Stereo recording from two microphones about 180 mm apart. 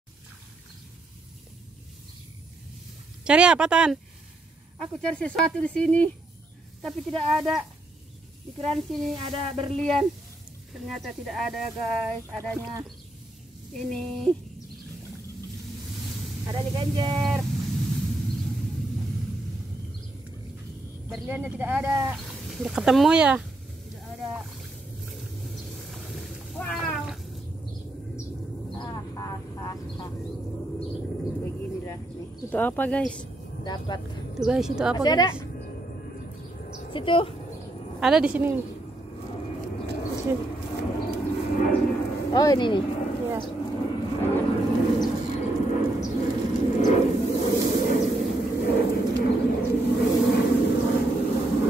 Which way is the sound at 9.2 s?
30° right (ahead or behind).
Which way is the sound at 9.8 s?
5° left (ahead or behind).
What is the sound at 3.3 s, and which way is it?
Speech, 5° right (ahead or behind).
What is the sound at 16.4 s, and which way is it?
Speech, 25° right (ahead or behind).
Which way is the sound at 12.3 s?
15° right (ahead or behind).